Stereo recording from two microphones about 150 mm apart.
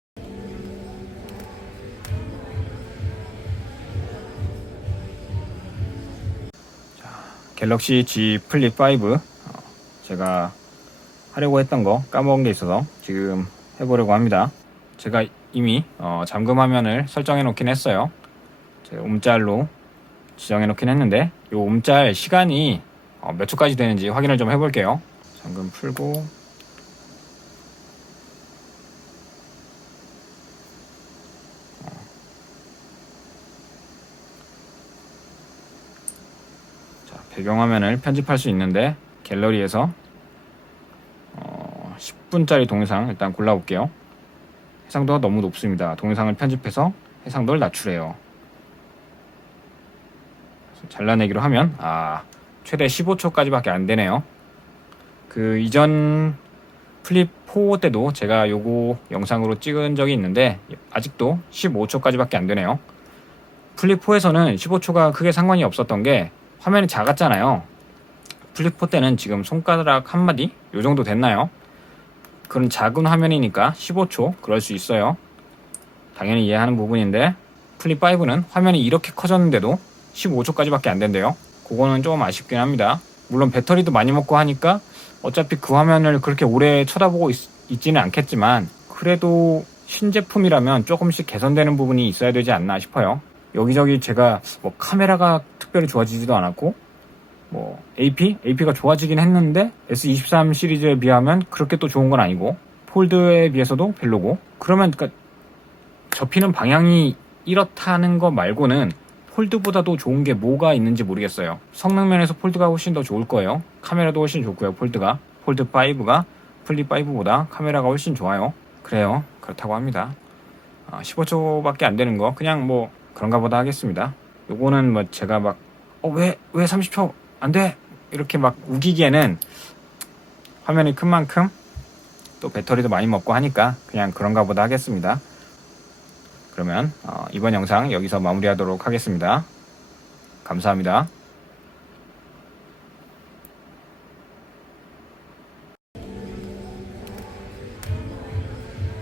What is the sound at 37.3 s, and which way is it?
Speech, centre (ahead or behind).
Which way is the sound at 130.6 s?
5° right (ahead or behind).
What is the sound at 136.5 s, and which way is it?
Speech, 10° right (ahead or behind).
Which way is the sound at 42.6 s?
5° right (ahead or behind).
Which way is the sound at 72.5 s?
Centre (ahead or behind).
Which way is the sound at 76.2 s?
5° right (ahead or behind).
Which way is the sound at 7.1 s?
5° right (ahead or behind).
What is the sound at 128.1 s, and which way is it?
Speech, 5° right (ahead or behind).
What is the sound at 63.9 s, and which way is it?
Speech, centre (ahead or behind).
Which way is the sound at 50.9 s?
Centre (ahead or behind).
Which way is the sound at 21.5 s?
5° right (ahead or behind).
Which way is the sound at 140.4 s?
5° right (ahead or behind).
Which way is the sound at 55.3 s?
Centre (ahead or behind).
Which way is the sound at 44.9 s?
Centre (ahead or behind).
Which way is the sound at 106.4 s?
10° right (ahead or behind).